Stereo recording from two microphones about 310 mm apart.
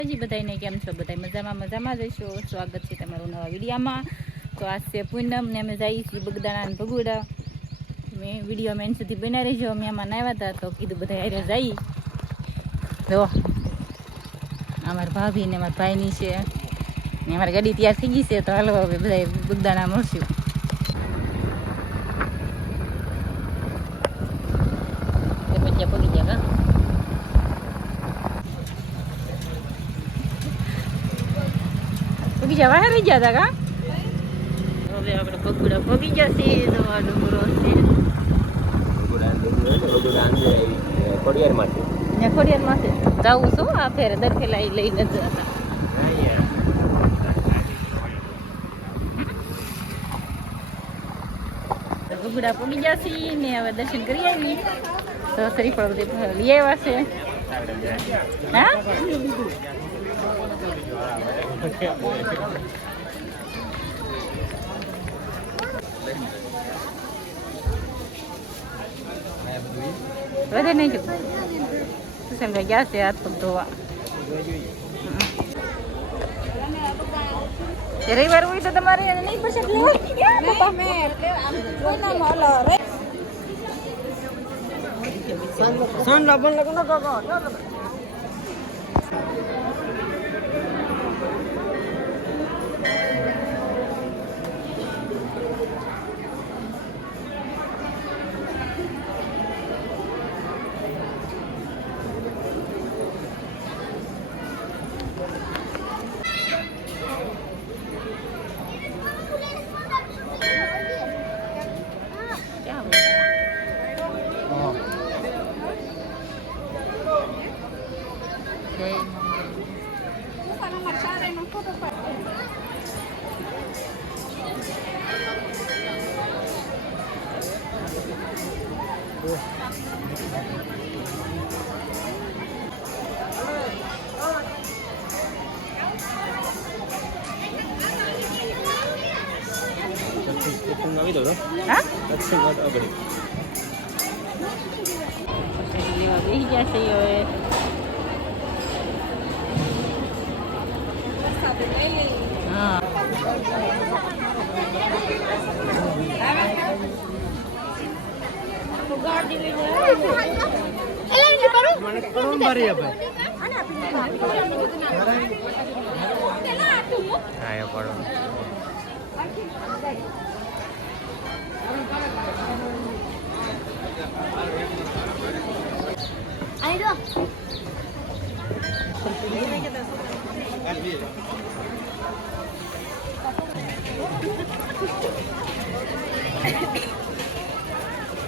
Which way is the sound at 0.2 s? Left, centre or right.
Centre.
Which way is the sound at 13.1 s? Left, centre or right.
Centre.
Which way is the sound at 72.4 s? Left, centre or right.
Centre.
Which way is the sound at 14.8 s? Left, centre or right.
Centre.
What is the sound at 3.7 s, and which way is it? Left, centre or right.
Speech, centre.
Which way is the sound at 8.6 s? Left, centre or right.
Centre.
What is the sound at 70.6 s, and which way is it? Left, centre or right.
Speech, centre.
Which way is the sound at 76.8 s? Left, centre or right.
Left.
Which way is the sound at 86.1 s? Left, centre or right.
Left.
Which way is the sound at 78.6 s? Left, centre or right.
Centre.